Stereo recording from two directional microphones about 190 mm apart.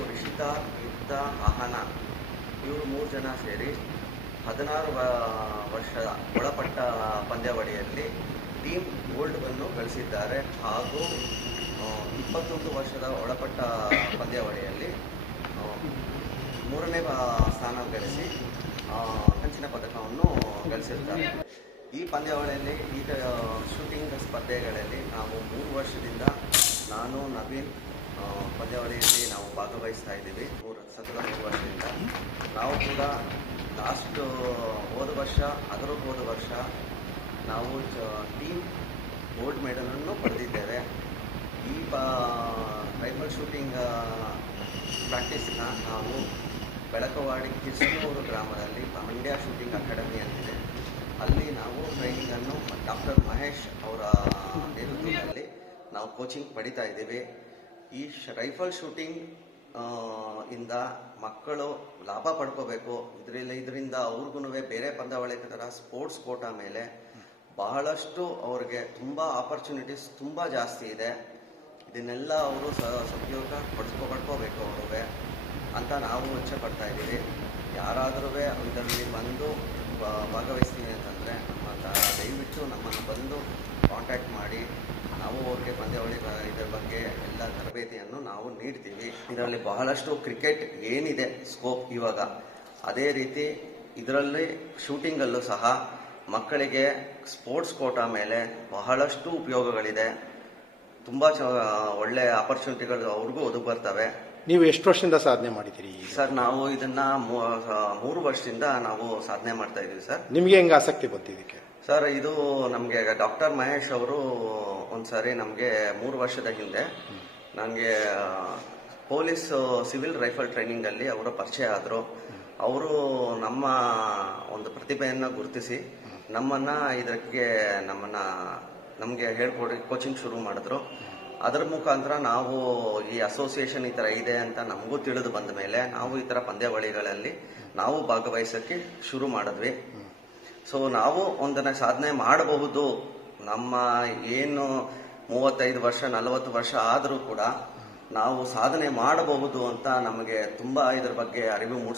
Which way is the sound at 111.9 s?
15° left (ahead or behind).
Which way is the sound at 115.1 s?
20° left (ahead or behind).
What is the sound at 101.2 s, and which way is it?
A man's voice, 15° left (ahead or behind).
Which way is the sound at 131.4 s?
20° left (ahead or behind).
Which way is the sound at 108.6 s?
15° left (ahead or behind).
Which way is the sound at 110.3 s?
Centre (ahead or behind).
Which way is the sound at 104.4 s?
Centre (ahead or behind).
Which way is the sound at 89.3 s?
15° left (ahead or behind).